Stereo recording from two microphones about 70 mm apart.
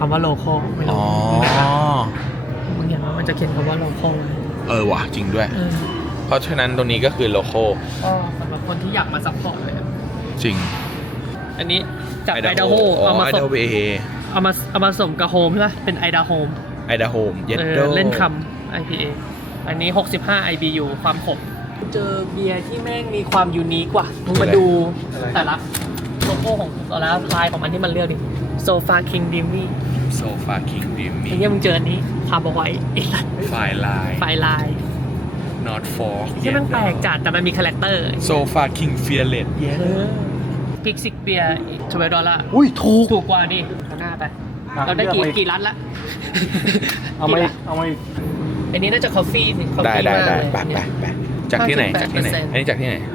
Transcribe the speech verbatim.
คำว่าโลคอลไม่รู้บางอย่างมันจะเขียนคำว่าโลคอลเออว่ะจริงด้วยเพราะฉะนั้นตรงนี้ก็คือโลคอลก็สำหรับคนที่อยากมาซัพพอร์ตเลยจริงอันนี้จากไอดาโฮเอามาสมเอามาเอามาสมกับโฮมใช่ไหมเป็นไอดาโฮมไอดาโฮมเล่นคำ ไอ พี เอ อันนี้หกสิบห้า ไอ บี ยู ความขมเจอเบียร์ที่แม่งมีความยูนิคกว่ามึงมาดูแต่ละโลโก้ของแต่ละลายของมันที่มันเลือกดิโซฟาคิงดิมมี่โซฟาคิงดิมมี่เนี่ยมึงเจออันนี้คาร์บอนไวท์ไฟลายไฟลาย not for ที่มันแปลกจัดแต่มันมีคาแรคเตอร์โซฟาคิงเฟียร์เลสพิกซิกเบียร์ทเวลดอลลาร์อุ้ยถูกถูกกว่าดิเอาหน้าไปเราได้กี่กี่รัดละเอาไหมเอาไหมอันนี้น่าจะคอฟฟี่สิได้ได้ได้ไปไปไปจากที่ไหนจากที่ไหนอันนี้จากที่ไหน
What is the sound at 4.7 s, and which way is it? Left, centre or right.
Speech, centre.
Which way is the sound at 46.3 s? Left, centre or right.
Right.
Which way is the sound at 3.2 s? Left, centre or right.
Left.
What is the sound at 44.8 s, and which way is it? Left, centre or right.
Speech, right.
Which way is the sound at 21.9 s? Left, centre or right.
Right.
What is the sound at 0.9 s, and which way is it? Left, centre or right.
Speech, centre.